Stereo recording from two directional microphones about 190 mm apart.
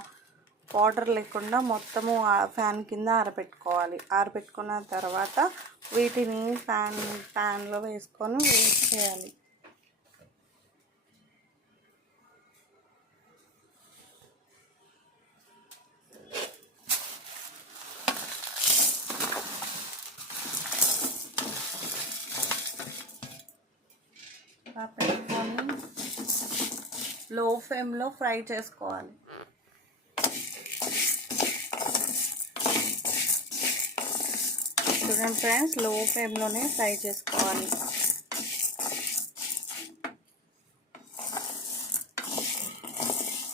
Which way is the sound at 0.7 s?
15° right (ahead or behind).